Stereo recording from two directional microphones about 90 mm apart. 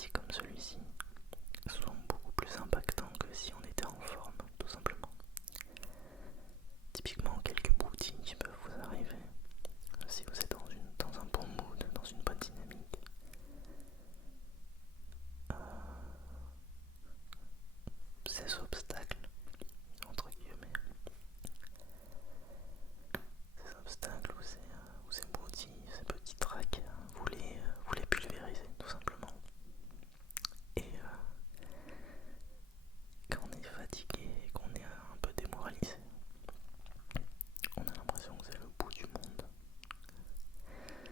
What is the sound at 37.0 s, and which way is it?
Whispering, 25° left (ahead or behind).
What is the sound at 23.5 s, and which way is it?
Whispering, 25° right (ahead or behind).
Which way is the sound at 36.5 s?
Centre (ahead or behind).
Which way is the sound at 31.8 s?
Centre (ahead or behind).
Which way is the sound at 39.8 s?
5° left (ahead or behind).